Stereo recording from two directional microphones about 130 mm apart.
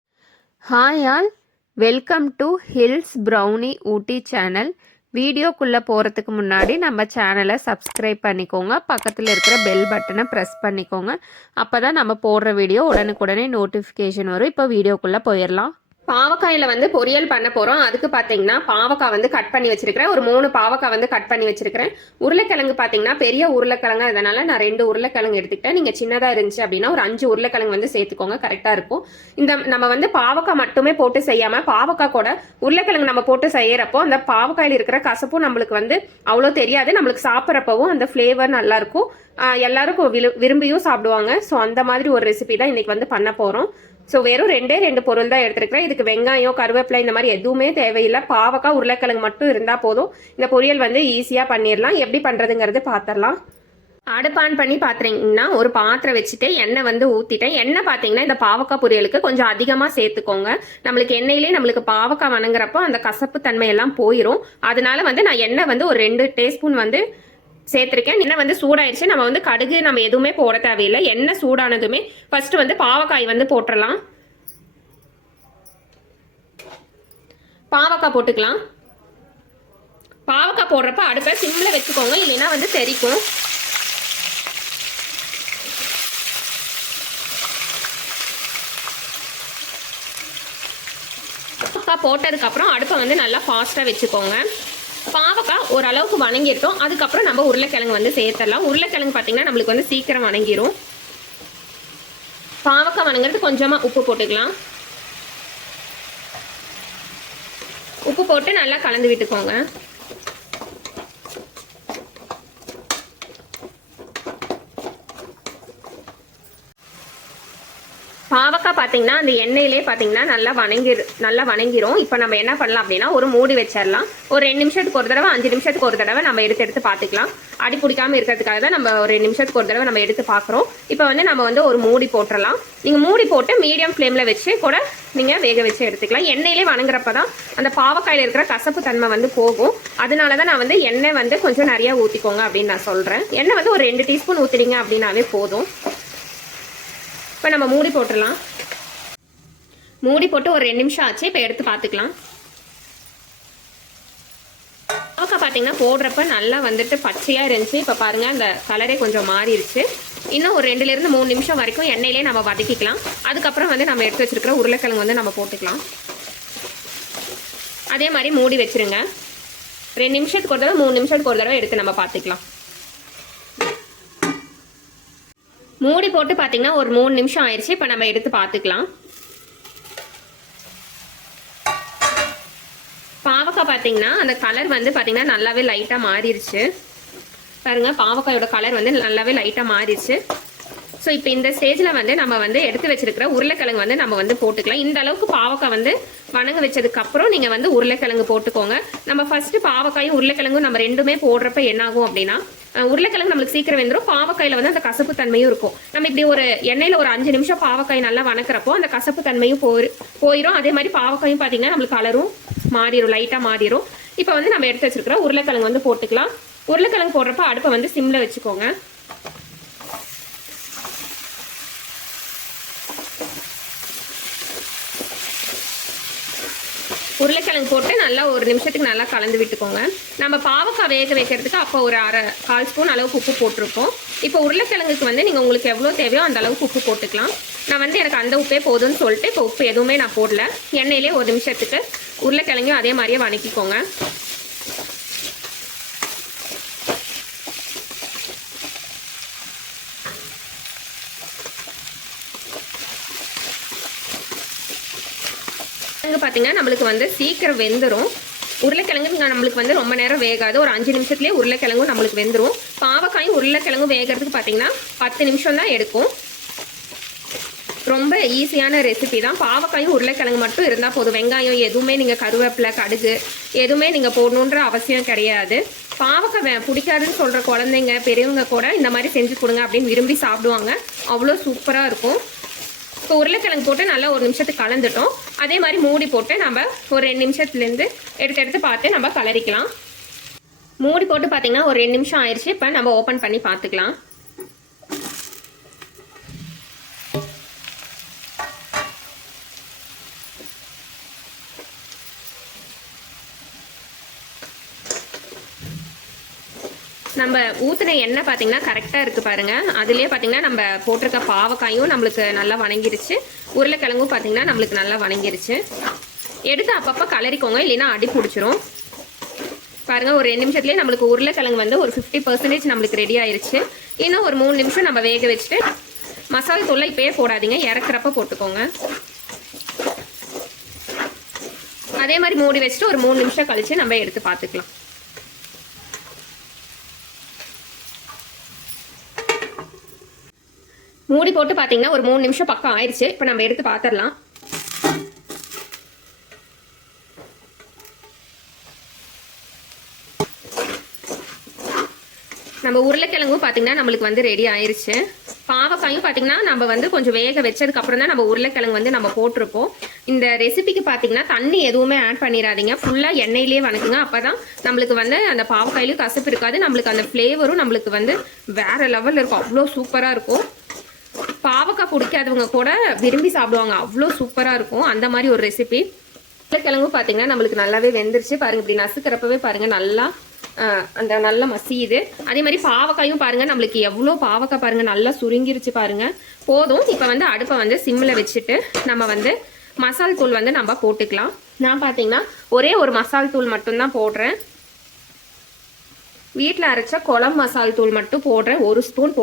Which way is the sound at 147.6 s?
25° left (ahead or behind).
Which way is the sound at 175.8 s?
55° left (ahead or behind).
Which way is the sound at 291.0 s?
75° left (ahead or behind).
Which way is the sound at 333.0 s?
65° left (ahead or behind).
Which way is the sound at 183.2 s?
70° left (ahead or behind).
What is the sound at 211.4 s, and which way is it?
Speech, 55° left (ahead or behind).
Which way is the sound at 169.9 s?
45° left (ahead or behind).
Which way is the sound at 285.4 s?
90° left.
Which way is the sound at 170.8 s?
35° left (ahead or behind).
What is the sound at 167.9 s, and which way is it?
Speech, 85° left.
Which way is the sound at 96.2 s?
35° left (ahead or behind).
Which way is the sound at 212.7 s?
85° left.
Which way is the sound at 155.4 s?
65° left (ahead or behind).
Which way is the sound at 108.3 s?
70° left (ahead or behind).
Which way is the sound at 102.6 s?
25° left (ahead or behind).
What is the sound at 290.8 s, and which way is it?
A woman's voice, 50° left (ahead or behind).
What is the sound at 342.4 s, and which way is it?
Speech, 50° left (ahead or behind).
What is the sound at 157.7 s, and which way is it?
Speech, 35° left (ahead or behind).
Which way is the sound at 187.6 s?
90° left.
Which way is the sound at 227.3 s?
80° left.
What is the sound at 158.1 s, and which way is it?
Speech, 50° left (ahead or behind).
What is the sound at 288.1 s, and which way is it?
Speech, 90° left.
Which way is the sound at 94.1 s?
90° left.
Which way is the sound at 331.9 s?
90° left.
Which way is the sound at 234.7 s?
90° left.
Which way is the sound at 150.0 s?
65° left (ahead or behind).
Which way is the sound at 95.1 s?
65° left (ahead or behind).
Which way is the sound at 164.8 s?
90° left.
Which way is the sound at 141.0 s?
20° left (ahead or behind).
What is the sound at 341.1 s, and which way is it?
Speech, 45° left (ahead or behind).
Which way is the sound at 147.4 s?
10° left (ahead or behind).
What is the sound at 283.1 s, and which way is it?
Frying, 90° left.